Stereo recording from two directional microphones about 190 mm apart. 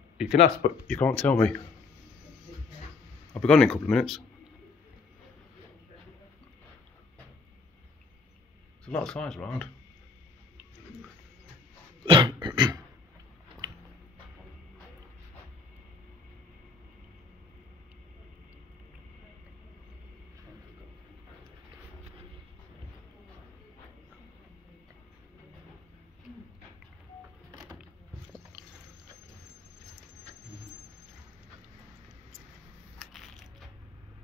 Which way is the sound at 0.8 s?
5° left (ahead or behind).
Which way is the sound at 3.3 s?
5° left (ahead or behind).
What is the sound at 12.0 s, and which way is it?
Beatboxing, 25° right (ahead or behind).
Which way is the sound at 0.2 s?
5° right (ahead or behind).